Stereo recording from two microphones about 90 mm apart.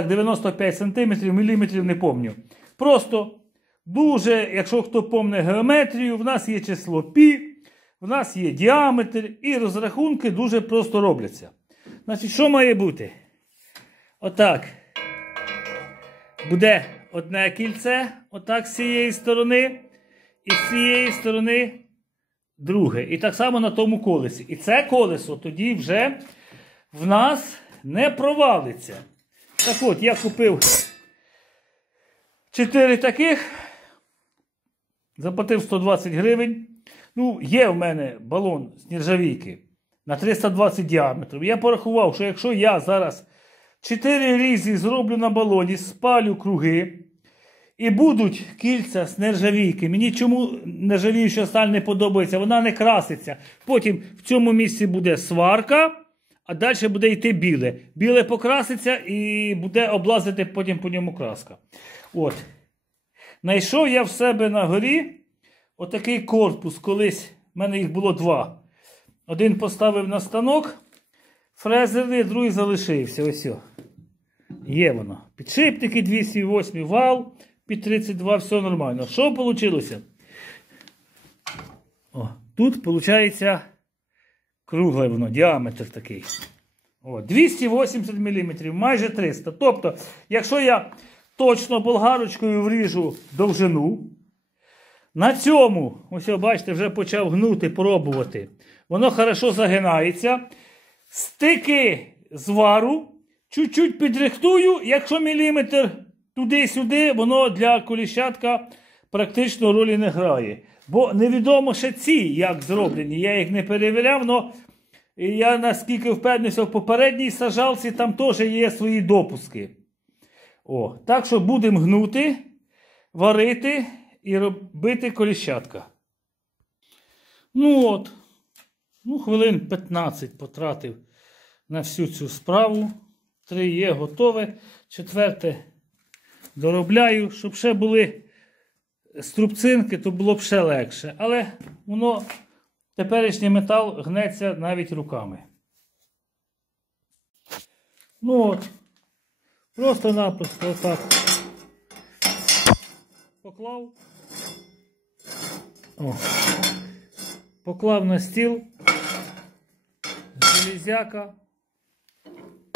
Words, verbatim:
дев'яносто п'ять сантиметрів, міліметрів не пам'ятаю. Просто дуже, якщо хто пам'ятає геометрію, в нас є число π, в нас є діаметр і розрахунки дуже просто робляться. Значить, що має бути? Отак. Буде одне кільце, отак з цієї сторони, і з цієї сторони друге. І так само на тому колесі. І це колесо тоді вже в нас не провалиться. Так от, я купив чотири таких, заплатив сто двадцять гривень. Ну, є в мене балон з нержавійки на триста двадцять діаметрів. Я порахував, що якщо я зараз чотири різі зроблю на балоні, спалю круги, і будуть кільця з нержавійки. Мені чому нержавіюча сталь не подобається? Вона не краситься. Потім в цьому місці буде сварка, а далі буде йти біле. Біле покраситься і буде облазити потім по ньому краска. От. Найшов я в себе на горі отакий корпус. Колись в мене їх було два. Один поставив на станок фрезерний, другий залишився. Ось. Є воно. Підшипники двісті вісім, вал під тридцять два, все нормально. Що вийшло? О, тут виходить кругле воно, діаметр такий. О, двісті вісімдесят міліметрів, майже триста. Тобто, якщо я точно болгарочкою вріжу довжину, на цьому, ось бачите, вже почав гнути, пробувати. Воно хорошо загинається. Стики звару чуть-чуть підрихтую, якщо міліметр туди-сюди, воно для коліщатка практично ролі не грає. Бо невідомо ще ці, як зроблені. Я їх не перевіряв, але я наскільки впевнився в попередній саджалці, там теж є свої допуски. О, так що будемо гнути, варити і робити коліщатка. Ну от, ну хвилин п'ятнадцять потратив на всю цю справу. Три є готове. Четверте доробляю, щоб ще були струбцинки, то було б ще легше. Але воно, теперішній метал гнеться навіть руками. Ну от, просто-напросто отак поклав. О. Поклав на стіл. Железяка.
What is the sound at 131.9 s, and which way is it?
Speech, centre (ahead or behind).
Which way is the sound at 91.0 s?
10° left (ahead or behind).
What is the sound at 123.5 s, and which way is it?
Speech, centre (ahead or behind).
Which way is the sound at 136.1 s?
5° left (ahead or behind).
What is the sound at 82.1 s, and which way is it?
Speech, 20° left (ahead or behind).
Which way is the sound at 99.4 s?
10° left (ahead or behind).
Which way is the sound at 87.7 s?
20° left (ahead or behind).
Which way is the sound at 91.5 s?
20° left (ahead or behind).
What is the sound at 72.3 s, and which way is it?
A man's voice, 25° left (ahead or behind).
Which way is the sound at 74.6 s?
20° left (ahead or behind).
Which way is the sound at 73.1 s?
35° left (ahead or behind).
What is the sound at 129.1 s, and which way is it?
Speech, 20° left (ahead or behind).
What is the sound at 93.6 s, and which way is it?
Speech, 30° left (ahead or behind).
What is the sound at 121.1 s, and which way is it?
Speech, 35° left (ahead or behind).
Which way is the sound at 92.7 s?
40° left (ahead or behind).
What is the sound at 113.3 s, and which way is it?
Speech, 20° left (ahead or behind).